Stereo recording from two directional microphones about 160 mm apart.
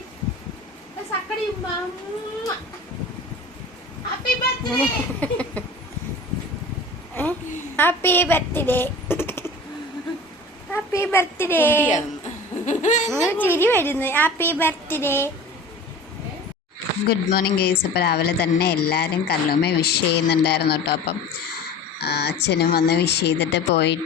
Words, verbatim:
సక్కడి happy birthday happy birthday happy birthday ചിരി വരുന്നു happy birthday. Good morning guys. അപ്പോൾ രാവിലെ തന്നെ എല്ലാവരും കല്ലുമ്മ വിഷ് ചെയ്യുന്നുണ്ടായിരുന്നു കേട്ടോ. അപ്പം അച്ഛനും വന്ന് വിഷ് ചെയ്തിട്ട് പോയിട്ട്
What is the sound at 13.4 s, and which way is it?
A woman's voice, 10° left (ahead or behind).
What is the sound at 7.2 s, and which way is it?
Speech, 15° left (ahead or behind).